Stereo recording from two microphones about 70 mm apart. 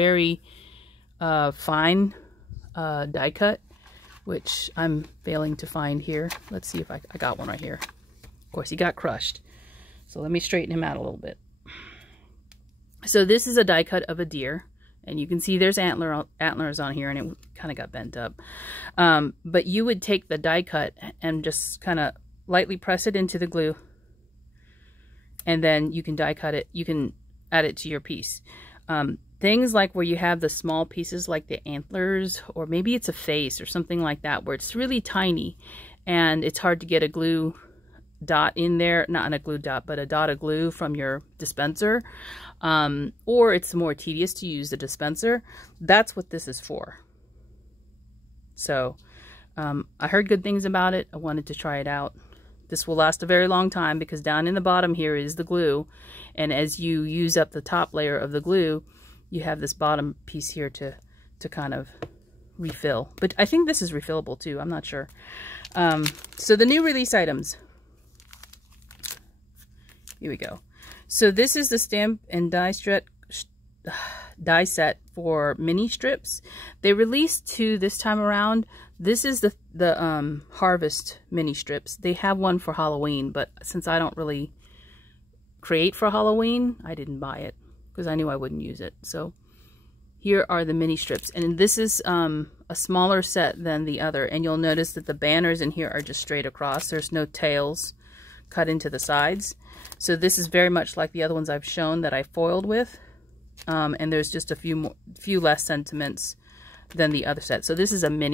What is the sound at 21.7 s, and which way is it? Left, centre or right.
Speech, left.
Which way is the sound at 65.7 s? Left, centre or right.
Left.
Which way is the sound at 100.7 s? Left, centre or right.
Left.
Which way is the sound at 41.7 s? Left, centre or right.
Left.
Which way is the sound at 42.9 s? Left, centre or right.
Left.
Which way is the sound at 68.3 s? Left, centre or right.
Left.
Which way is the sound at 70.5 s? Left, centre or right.
Left.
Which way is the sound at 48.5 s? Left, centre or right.
Left.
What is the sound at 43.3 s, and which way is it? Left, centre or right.
Speech, left.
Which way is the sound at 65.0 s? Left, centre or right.
Left.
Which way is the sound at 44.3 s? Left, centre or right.
Left.